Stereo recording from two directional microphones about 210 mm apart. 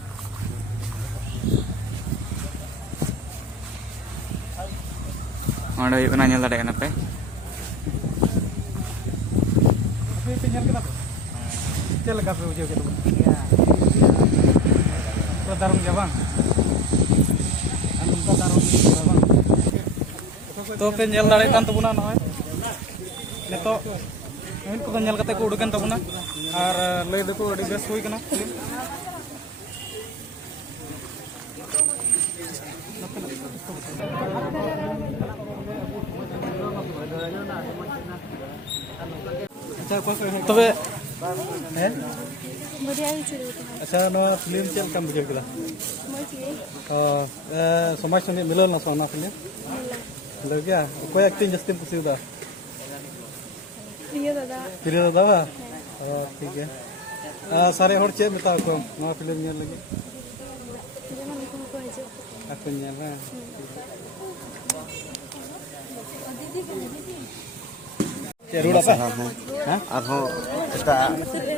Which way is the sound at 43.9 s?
45° left (ahead or behind).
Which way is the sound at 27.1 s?
20° left (ahead or behind).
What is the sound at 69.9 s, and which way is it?
Speech, 5° left (ahead or behind).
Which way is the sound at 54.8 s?
45° left (ahead or behind).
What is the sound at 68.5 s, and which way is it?
Speech, 40° left (ahead or behind).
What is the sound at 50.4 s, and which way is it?
Speech, 45° left (ahead or behind).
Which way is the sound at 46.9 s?
45° left (ahead or behind).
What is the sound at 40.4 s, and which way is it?
Speech, centre (ahead or behind).